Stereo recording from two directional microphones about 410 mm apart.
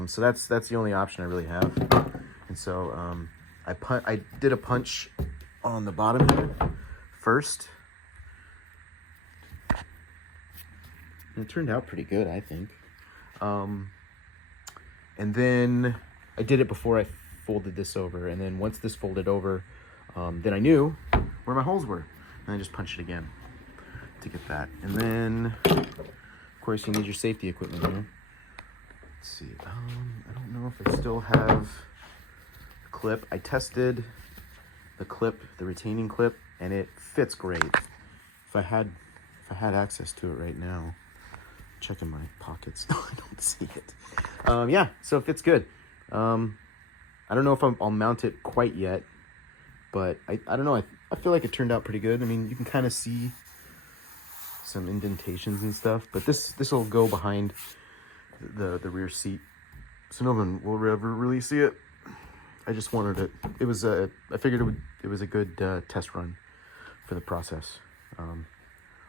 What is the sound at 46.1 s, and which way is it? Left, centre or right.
Speech, centre.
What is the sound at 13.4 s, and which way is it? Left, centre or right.
Speech, centre.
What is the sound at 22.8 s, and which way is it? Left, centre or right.
Speech, left.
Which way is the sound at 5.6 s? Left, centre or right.
Centre.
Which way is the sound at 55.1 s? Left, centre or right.
Centre.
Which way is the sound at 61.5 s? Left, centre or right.
Centre.